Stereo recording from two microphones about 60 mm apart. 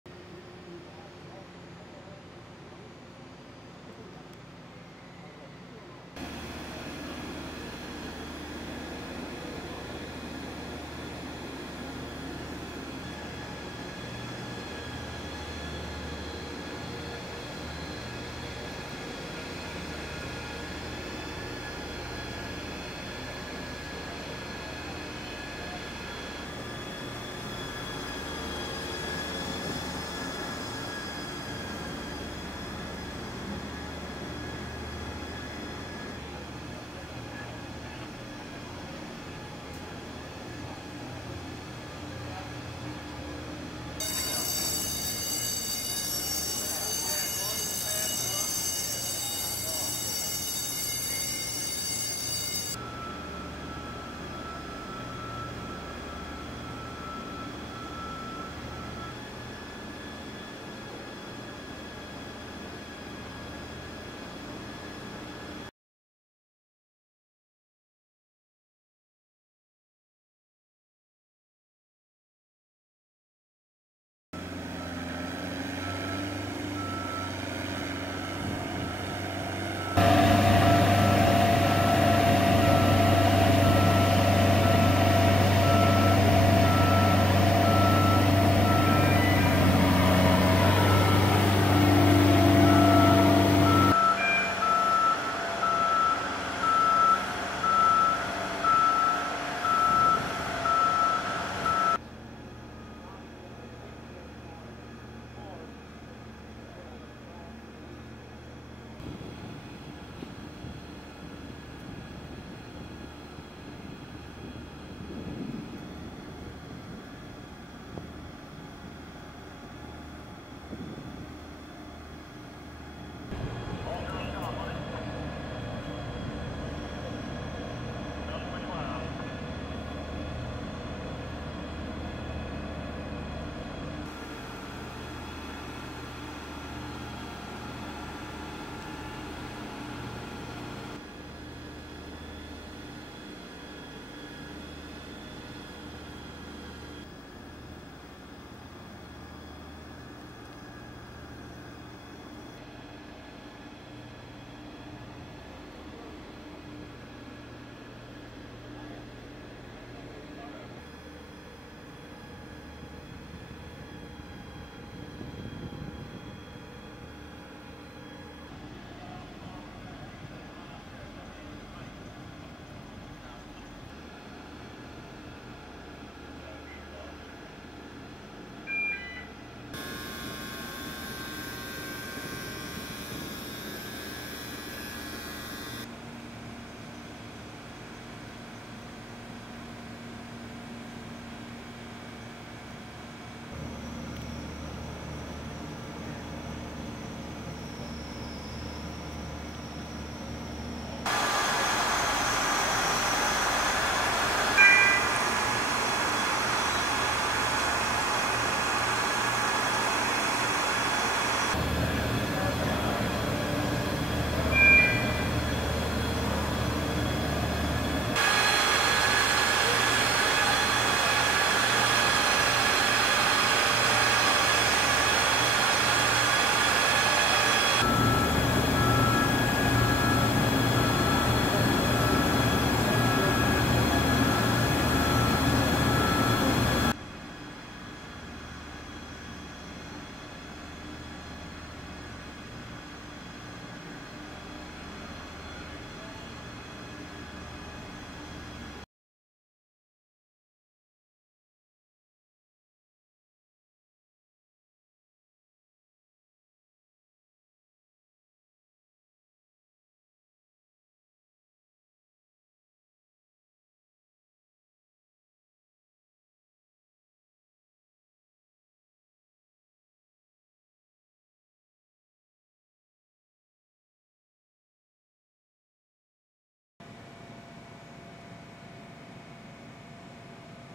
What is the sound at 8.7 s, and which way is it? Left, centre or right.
Vehicle, centre.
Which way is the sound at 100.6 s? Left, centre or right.
Centre.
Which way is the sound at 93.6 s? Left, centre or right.
Left.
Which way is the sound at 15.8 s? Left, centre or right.
Centre.